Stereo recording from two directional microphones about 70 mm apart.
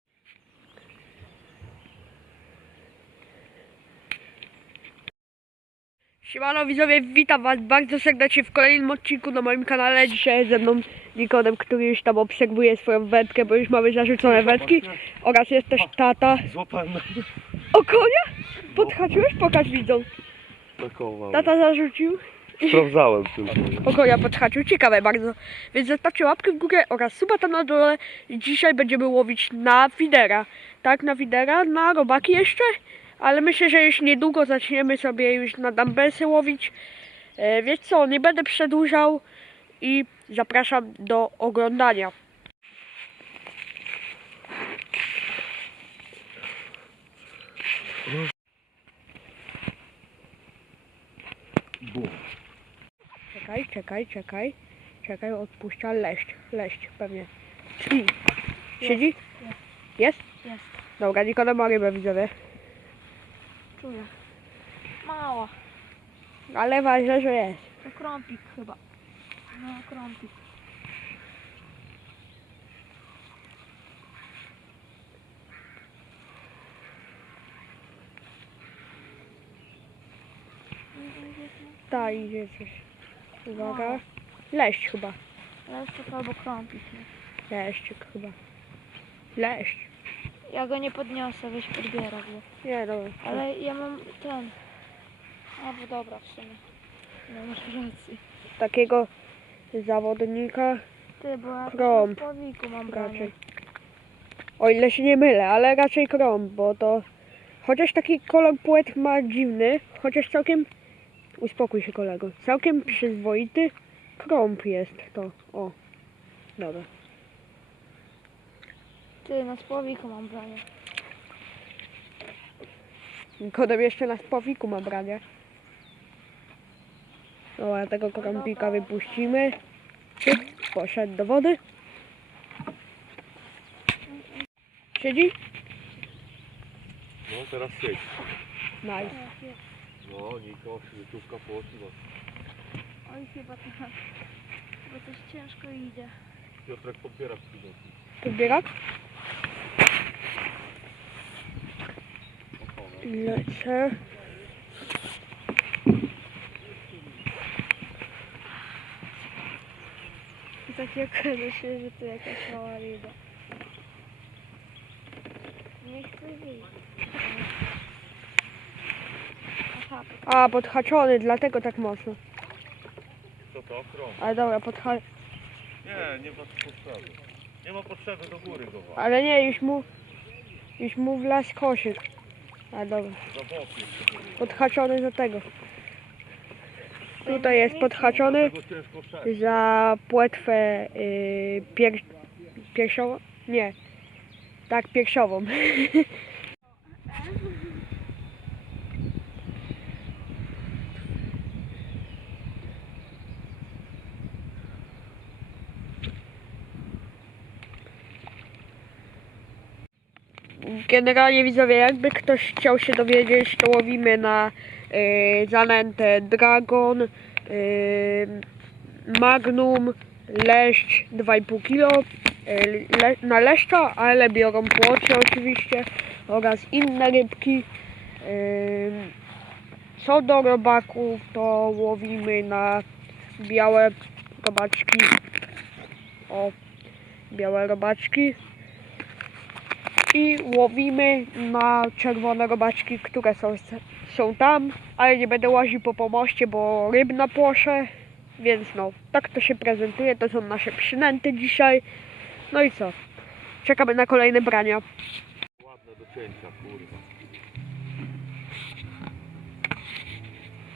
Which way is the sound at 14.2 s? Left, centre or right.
Right.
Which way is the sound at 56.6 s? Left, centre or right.
Centre.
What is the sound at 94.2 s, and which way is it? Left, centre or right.
Speech, left.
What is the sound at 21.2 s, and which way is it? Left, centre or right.
Speech, right.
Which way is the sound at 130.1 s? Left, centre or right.
Centre.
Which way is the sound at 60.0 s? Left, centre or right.
Centre.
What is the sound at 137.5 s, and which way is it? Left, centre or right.
Speech, right.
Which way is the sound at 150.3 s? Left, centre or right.
Right.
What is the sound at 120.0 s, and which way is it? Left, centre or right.
Speech, left.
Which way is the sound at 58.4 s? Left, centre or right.
Centre.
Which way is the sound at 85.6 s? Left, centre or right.
Left.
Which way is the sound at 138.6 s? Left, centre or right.
Centre.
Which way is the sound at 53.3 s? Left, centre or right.
Centre.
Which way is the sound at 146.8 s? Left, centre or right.
Right.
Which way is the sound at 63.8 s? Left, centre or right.
Left.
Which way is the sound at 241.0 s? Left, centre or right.
Left.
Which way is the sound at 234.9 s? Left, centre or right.
Centre.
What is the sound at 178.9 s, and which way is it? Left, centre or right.
Speech, centre.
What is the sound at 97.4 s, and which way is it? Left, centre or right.
Speech, left.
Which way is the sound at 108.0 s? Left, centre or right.
Centre.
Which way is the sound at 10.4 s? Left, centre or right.
Right.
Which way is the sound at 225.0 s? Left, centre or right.
Centre.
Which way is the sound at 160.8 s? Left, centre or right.
Right.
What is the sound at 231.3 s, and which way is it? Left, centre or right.
Speech, left.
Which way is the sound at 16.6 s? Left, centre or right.
Centre.